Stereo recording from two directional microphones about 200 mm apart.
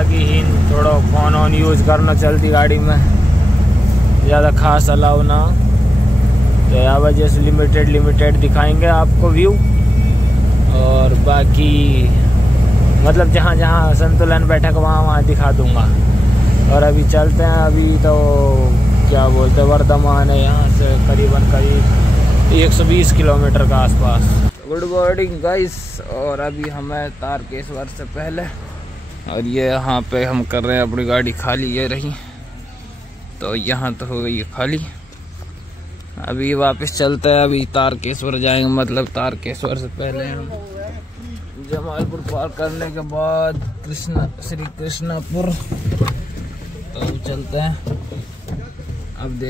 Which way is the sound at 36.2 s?
10° left (ahead or behind).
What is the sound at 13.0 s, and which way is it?
Speech, 10° left (ahead or behind).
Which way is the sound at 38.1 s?
40° left (ahead or behind).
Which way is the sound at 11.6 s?
Centre (ahead or behind).